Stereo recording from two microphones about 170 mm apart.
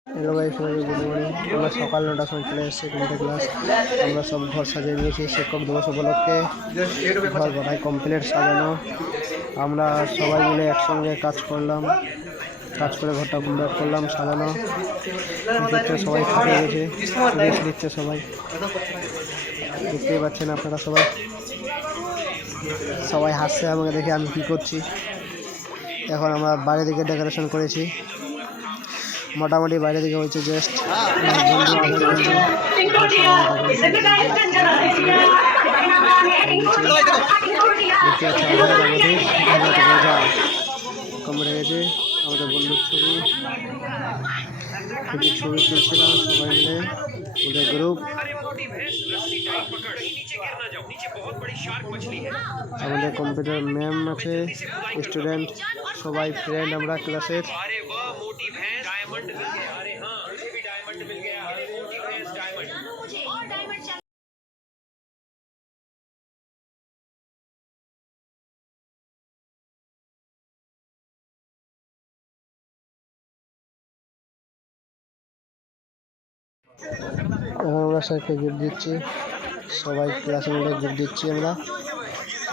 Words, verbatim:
Hello guys, সবাইকে good morning. আমরা সকাল নটার সময় চলে এসেছি কম্পিউটার ক্লাস। আমরা সব ঘর সাজিয়ে নিয়েছি শিক্ষক দিবস উপলক্ষে। ঘর গোটাই কমপ্লিট সাজানো। আমরা সবাই মিলে একসঙ্গে কাজ করলাম, কাজ করে ঘরটা কমপ্লিট করলাম সাজানো। সবাই ফাঁকে গেছে, রেস্ট দিচ্ছে সবাই, দেখতেই পাচ্ছেন আপনারা। সবাই সবাই হাসছে আমাকে দেখে আমি কী করছি। এখন আমরা বাইরে দিকে ডেকোরেশন করেছি, মোটামুটি বাইরে দিকে হয়েছে জাস্ট কমে গেছে আমাদের বন্ধুর ছবি ছবি ছবি তুলছিলাম সবাই মিলে, ওদের গ্রুপ। আমাদের কম্পিউটার ম্যাম আছে, স্টুডেন্ট সবাই ফ্রেন্ড আমরা ক্লাসের। এখন আমরা স্যারকে গিফট দিচ্ছি, সবাই ক্লাসে মিলে গিফট দিচ্ছি আমরা।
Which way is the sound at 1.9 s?
15° left (ahead or behind).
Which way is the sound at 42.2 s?
Centre (ahead or behind).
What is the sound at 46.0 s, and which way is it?
Speech, 15° left (ahead or behind).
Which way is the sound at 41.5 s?
15° left (ahead or behind).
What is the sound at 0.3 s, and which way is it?
Speech, 20° left (ahead or behind).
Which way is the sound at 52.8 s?
Centre (ahead or behind).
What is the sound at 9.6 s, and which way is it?
A man's voice, 10° left (ahead or behind).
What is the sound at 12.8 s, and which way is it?
A man's voice, 15° left (ahead or behind).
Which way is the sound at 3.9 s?
5° left (ahead or behind).